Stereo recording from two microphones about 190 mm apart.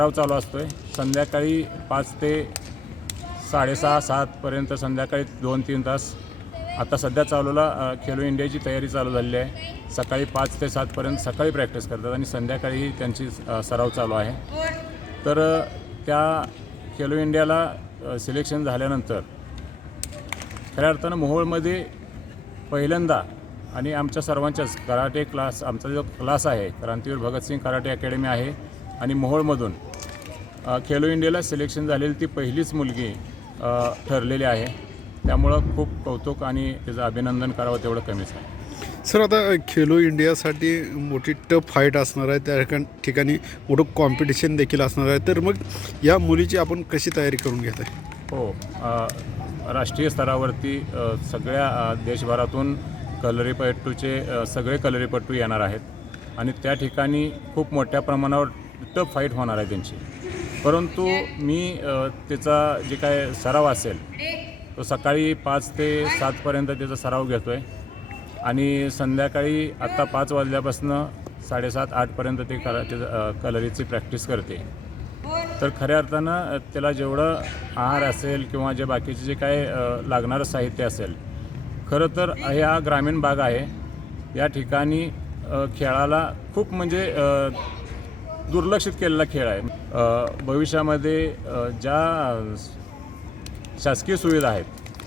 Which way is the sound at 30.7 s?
5° right (ahead or behind).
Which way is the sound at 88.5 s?
5° right (ahead or behind).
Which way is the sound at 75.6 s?
5° right (ahead or behind).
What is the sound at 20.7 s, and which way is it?
Speech, 5° right (ahead or behind).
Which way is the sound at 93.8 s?
5° right (ahead or behind).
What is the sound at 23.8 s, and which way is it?
A man's voice, 5° right (ahead or behind).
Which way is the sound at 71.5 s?
5° right (ahead or behind).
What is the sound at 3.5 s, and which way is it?
A man's voice, 5° right (ahead or behind).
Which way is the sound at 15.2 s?
10° right (ahead or behind).